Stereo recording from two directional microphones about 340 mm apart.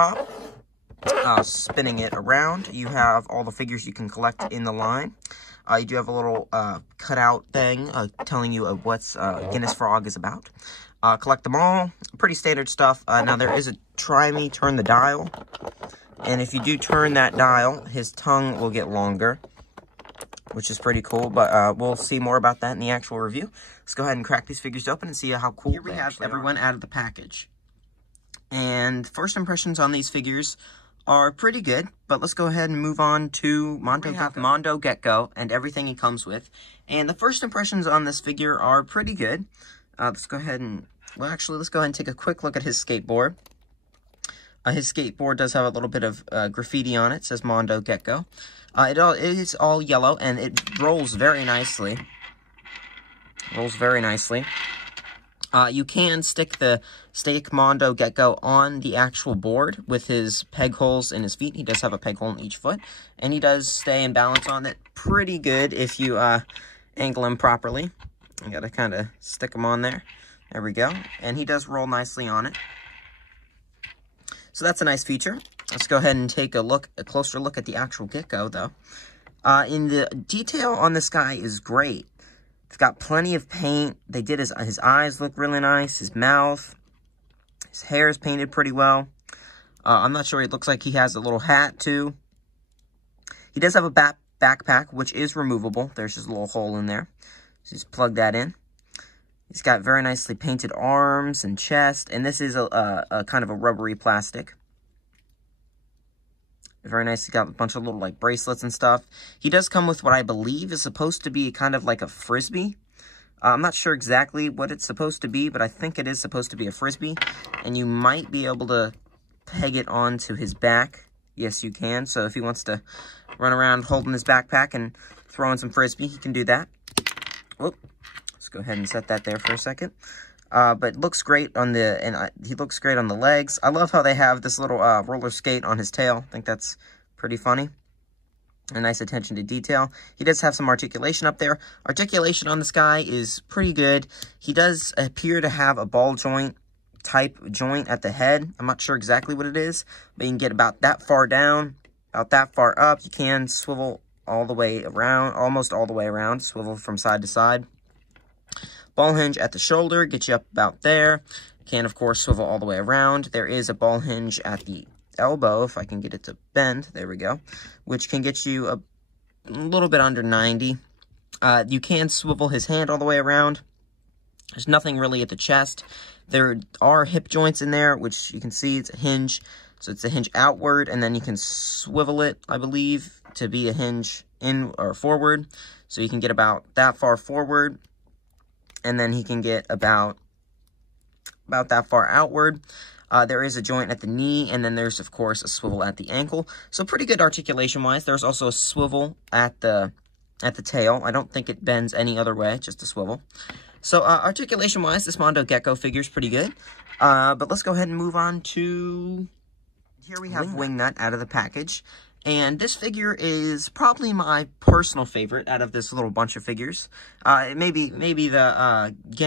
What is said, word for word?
top, uh, spinning it around, you have all the figures you can collect in the line. Uh, you do have a little uh, cutout thing uh, telling you uh, what's uh, Guinness Frog is about. Uh, collect them all. Pretty standard stuff. Uh, now, there is a try me, turn the dial. And if you do turn that dial, his tongue will get longer, which is pretty cool. But uh, we'll see more about that in the actual review. Let's go ahead and crack these figures open and see how cool Here we have everyone out of the package. And first impressions on these figures are pretty good, but let's go ahead and move on to Mondo, Mondo Get-Go and everything he comes with. And the first impressions on this figure are pretty good. Uh, let's go ahead and, well, actually, let's go ahead and take a quick look at his skateboard. Uh, his skateboard does have a little bit of uh, graffiti on it. It says Mondo Get-Go. Uh, it, all, it is all yellow, and it rolls very nicely. Rolls very nicely. Uh, you can stick the Stake Mondo Get-Go on the actual board with his peg holes in his feet. He does have a peg hole in each foot, and he does stay in balance on it pretty good if you uh, angle him properly. You gotta kind of stick him on there. There we go. And he does roll nicely on it. So that's a nice feature. Let's go ahead and take a look, a closer look at the actual Get-Go, though. Uh, in the detail on this guy is great. It's got plenty of paint. They did his, his eyes look really nice. His mouth. His hair is painted pretty well. Uh, I'm not sure. It looks like he has a little hat, too. He does have a back backpack, which is removable. There's just a little hole in there. So just plug that in. He's got very nicely painted arms and chest. And this is a, a, a kind of a rubbery plastic. Very nice. He's got a bunch of little, like, bracelets and stuff. He does come with what I believe is supposed to be kind of like a Frisbee. Uh, I'm not sure exactly what it's supposed to be, but I think it is supposed to be a Frisbee. And you might be able to peg it onto his back. Yes, you can. So if he wants to run around holding his backpack and throwing some Frisbee, he can do that. Whoop. Let's go ahead and set that there for a second. Uh, but looks great on the, and uh, he looks great on the legs. I love how they have this little uh, roller skate on his tail. I think that's pretty funny. A nice attention to detail. He does have some articulation up there. Articulation on this guy is pretty good. He does appear to have a ball joint type joint at the head. I'm not sure exactly what it is, but you can get about that far down, about that far up. You can swivel all the way around, almost all the way around, swivel from side to side. Ball hinge at the shoulder, get you up about there. Can, of course, swivel all the way around. There is a ball hinge at the elbow, if I can get it to bend. There we go. Which can get you a little bit under ninety. Uh, you can swivel his hand all the way around. There's nothing really at the chest. There are hip joints in there, which you can see it's a hinge. So it's a hinge outward, and then you can swivel it, I believe, to be a hinge in or forward. So you can get about that far forward. And then he can get about, about that far outward. Uh, there is a joint at the knee, and then there's, of course, a swivel at the ankle. So pretty good articulation-wise. There's also a swivel at the at the tail. I don't think it bends any other way, just a swivel. So uh, articulation-wise, this Mondo Get-Go figure is pretty good. Uh, but let's go ahead and move on to... Here we have Wingnut out of the package. And this figure is probably my personal favorite out of this little bunch of figures. Uh, it may be, maybe the uh,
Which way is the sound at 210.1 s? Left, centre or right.
Centre.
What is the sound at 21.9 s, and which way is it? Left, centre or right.
Speech, centre.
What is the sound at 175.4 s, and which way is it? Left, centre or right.
Speech, centre.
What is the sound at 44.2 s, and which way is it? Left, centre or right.
Speech, centre.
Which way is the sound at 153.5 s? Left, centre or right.
Centre.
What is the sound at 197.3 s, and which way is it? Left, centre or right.
Speech, centre.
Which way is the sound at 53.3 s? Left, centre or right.
Centre.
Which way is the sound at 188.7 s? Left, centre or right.
Centre.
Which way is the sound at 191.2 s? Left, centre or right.
Centre.